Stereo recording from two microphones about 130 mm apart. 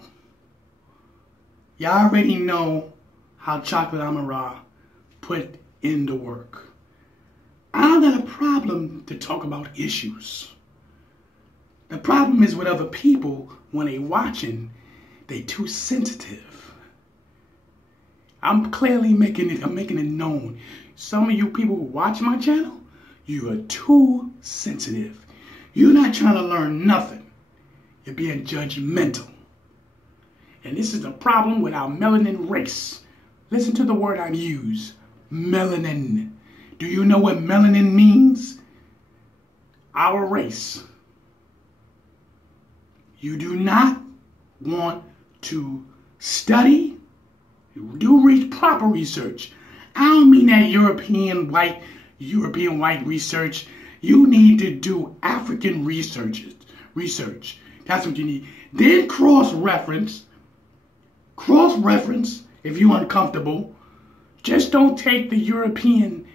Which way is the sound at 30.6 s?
Centre (ahead or behind).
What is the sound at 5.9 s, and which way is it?
Speech, 5° left (ahead or behind).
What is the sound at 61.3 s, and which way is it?
Speech, 10° left (ahead or behind).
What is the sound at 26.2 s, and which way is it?
Speech, 5° right (ahead or behind).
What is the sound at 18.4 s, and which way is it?
Speech, centre (ahead or behind).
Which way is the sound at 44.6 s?
Centre (ahead or behind).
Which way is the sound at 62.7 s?
10° left (ahead or behind).